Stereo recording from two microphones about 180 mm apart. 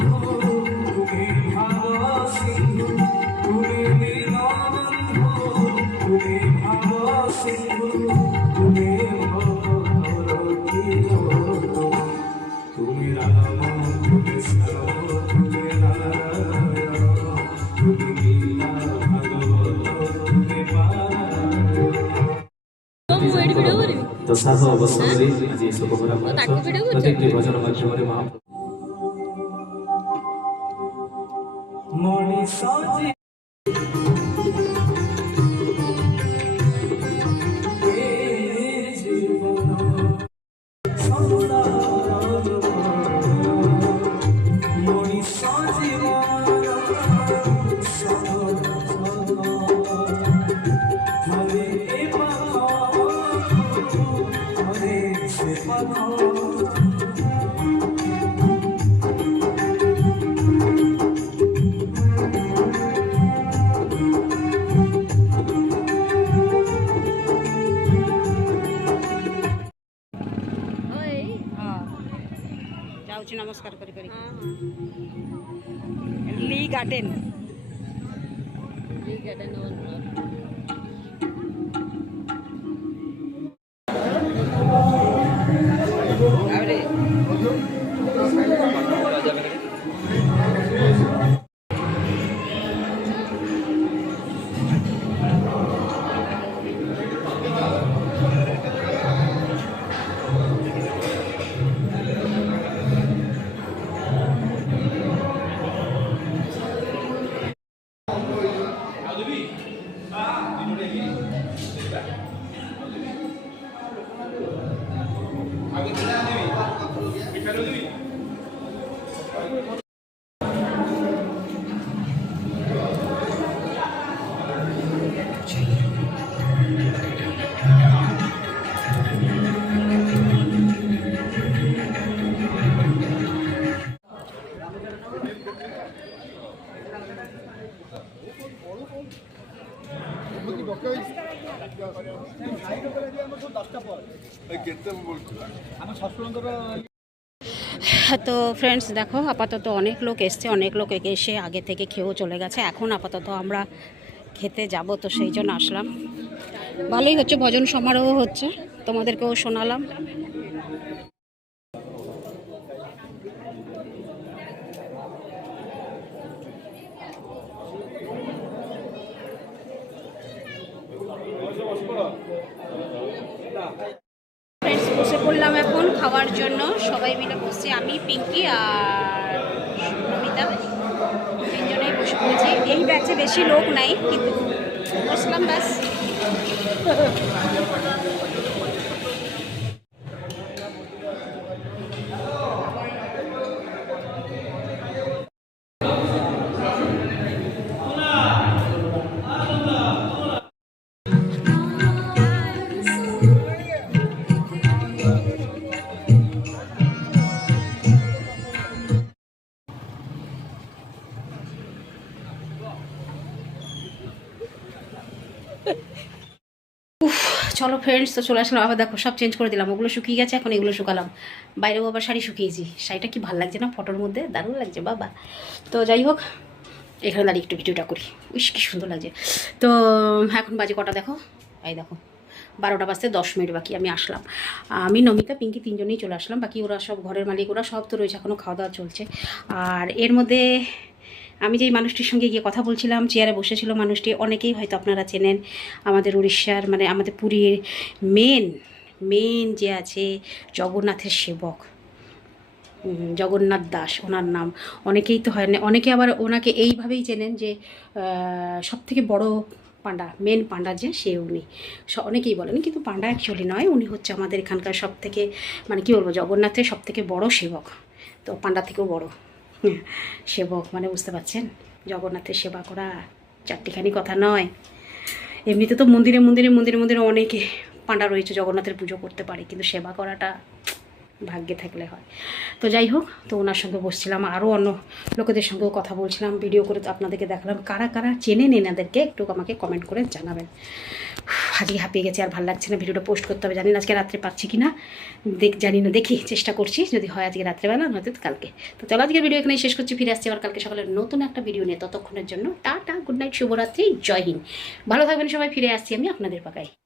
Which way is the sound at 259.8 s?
5° right (ahead or behind).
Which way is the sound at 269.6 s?
10° right (ahead or behind).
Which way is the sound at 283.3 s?
Centre (ahead or behind).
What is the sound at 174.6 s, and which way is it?
Speech, centre (ahead or behind).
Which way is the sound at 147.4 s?
25° right (ahead or behind).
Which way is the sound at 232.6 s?
5° right (ahead or behind).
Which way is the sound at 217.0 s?
Centre (ahead or behind).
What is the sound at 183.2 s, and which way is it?
A woman's voice, centre (ahead or behind).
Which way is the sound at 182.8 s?
10° right (ahead or behind).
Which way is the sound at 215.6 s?
15° right (ahead or behind).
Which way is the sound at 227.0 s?
Centre (ahead or behind).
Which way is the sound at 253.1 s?
Centre (ahead or behind).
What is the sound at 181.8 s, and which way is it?
Speech, centre (ahead or behind).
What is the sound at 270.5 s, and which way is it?
Speech, centre (ahead or behind).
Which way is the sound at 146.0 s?
15° left (ahead or behind).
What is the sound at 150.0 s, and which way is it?
A woman's voice, 15° right (ahead or behind).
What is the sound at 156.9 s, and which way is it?
Speech, 40° right (ahead or behind).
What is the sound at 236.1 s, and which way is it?
Speech, 5° right (ahead or behind).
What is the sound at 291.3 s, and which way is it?
Speech, centre (ahead or behind).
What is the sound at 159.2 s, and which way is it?
Speech, 15° right (ahead or behind).